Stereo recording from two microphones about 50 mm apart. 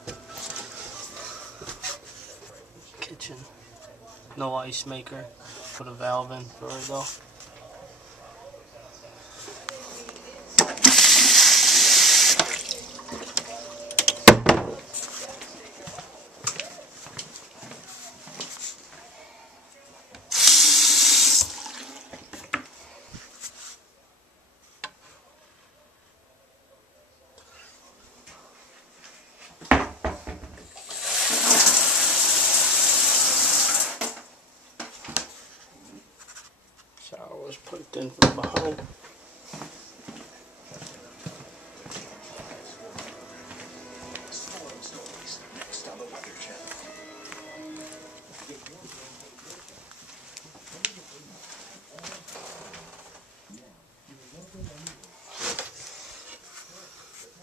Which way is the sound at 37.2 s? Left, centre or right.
Left.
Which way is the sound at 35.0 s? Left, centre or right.
Right.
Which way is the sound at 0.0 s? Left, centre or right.
Centre.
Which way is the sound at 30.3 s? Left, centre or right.
Centre.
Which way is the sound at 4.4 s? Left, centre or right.
Centre.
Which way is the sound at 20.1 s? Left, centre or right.
Centre.